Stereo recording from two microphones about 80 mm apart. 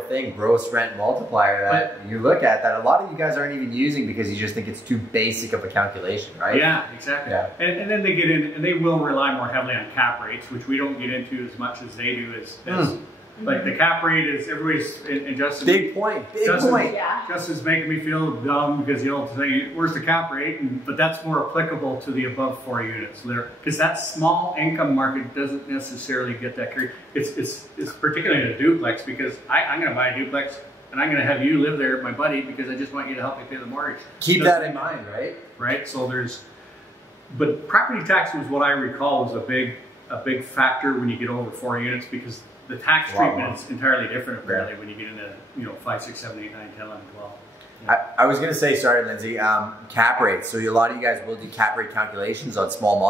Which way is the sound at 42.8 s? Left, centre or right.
Left.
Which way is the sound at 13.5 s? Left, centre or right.
Left.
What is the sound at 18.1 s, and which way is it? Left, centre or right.
A man's voice, left.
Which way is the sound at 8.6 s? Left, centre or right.
Left.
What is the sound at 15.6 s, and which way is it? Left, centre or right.
Speech, right.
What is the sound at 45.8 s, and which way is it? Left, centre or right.
A man's voice, left.